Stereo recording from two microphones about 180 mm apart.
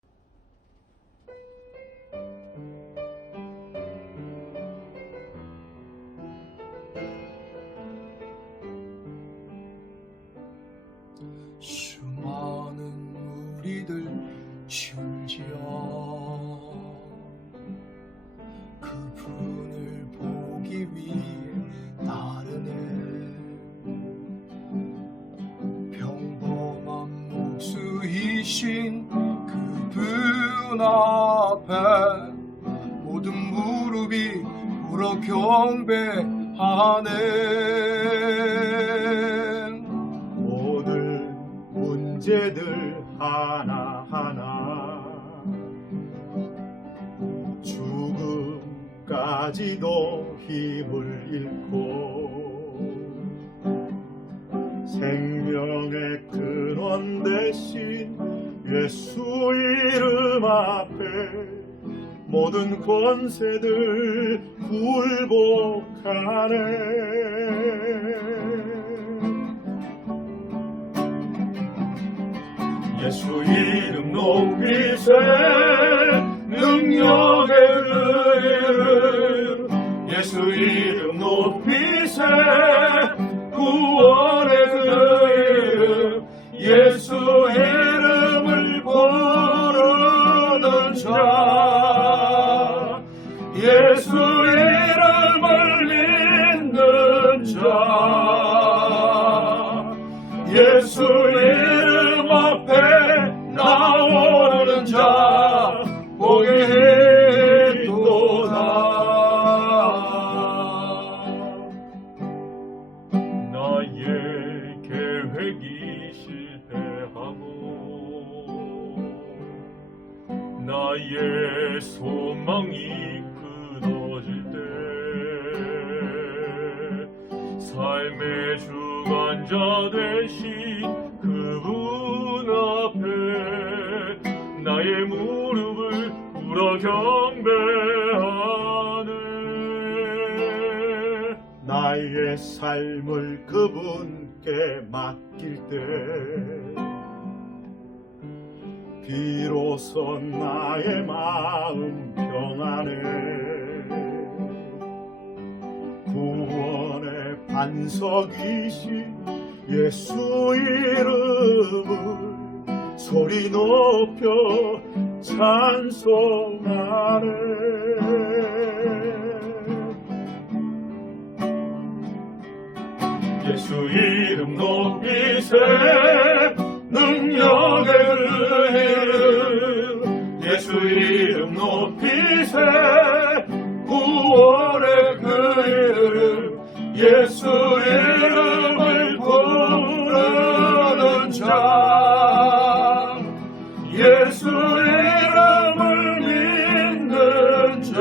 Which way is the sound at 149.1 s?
20° left (ahead or behind).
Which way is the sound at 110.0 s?
20° left (ahead or behind).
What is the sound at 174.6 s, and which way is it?
Music, 20° left (ahead or behind).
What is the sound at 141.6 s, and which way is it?
Mantra, 20° left (ahead or behind).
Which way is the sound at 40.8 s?
20° left (ahead or behind).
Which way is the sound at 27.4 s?
Centre (ahead or behind).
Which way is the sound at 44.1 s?
20° left (ahead or behind).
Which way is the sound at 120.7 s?
10° right (ahead or behind).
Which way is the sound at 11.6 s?
Centre (ahead or behind).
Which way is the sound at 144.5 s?
20° left (ahead or behind).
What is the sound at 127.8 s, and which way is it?
Music, 10° right (ahead or behind).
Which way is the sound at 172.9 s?
5° right (ahead or behind).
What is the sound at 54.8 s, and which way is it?
Music, 20° left (ahead or behind).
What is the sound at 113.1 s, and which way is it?
Music, 10° right (ahead or behind).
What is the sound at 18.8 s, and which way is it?
Music, centre (ahead or behind).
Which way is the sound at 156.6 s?
20° left (ahead or behind).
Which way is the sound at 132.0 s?
10° right (ahead or behind).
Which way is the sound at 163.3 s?
20° left (ahead or behind).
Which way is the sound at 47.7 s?
20° left (ahead or behind).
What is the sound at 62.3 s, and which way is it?
Music, 20° left (ahead or behind).